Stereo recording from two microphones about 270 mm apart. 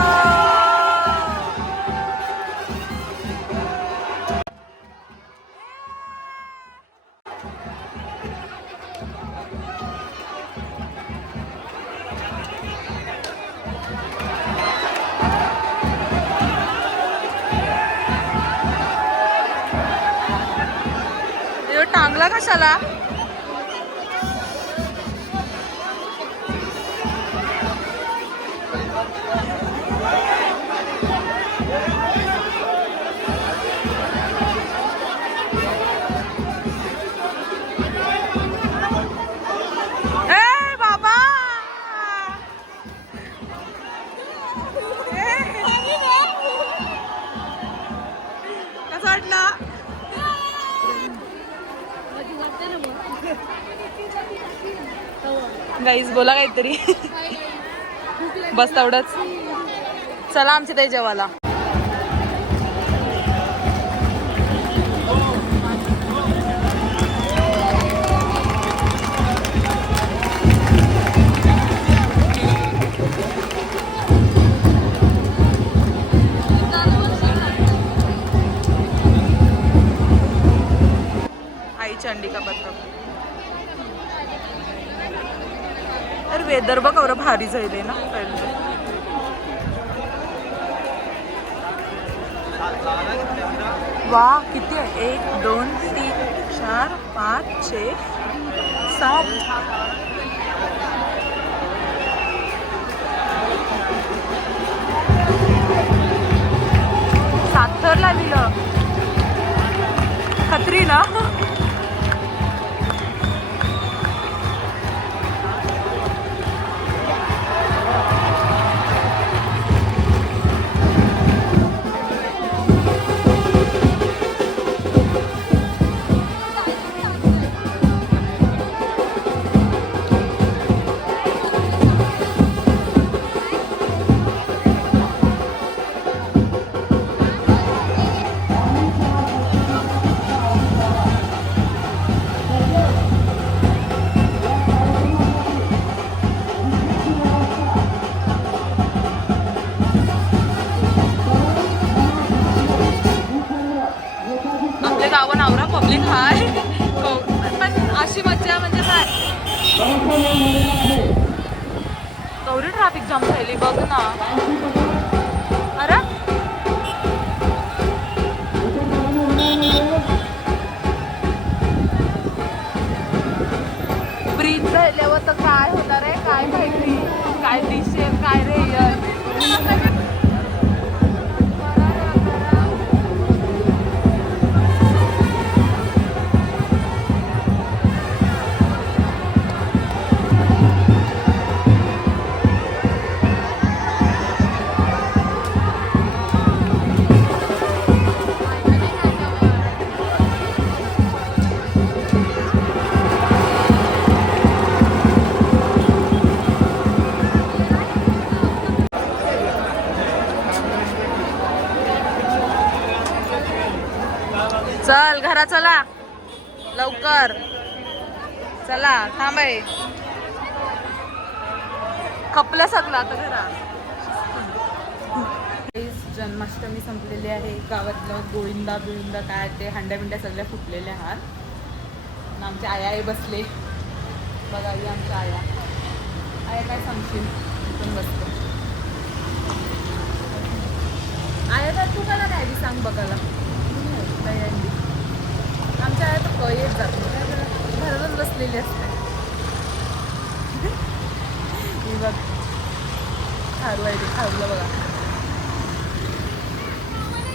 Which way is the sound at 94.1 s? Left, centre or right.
Centre.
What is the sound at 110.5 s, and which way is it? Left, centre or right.
Speech, centre.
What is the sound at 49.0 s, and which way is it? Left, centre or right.
Speech, centre.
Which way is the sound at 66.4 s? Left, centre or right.
Centre.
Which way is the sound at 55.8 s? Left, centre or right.
Right.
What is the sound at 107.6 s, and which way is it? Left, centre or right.
Music, centre.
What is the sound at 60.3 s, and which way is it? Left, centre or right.
A woman's voice, centre.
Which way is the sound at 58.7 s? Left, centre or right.
Centre.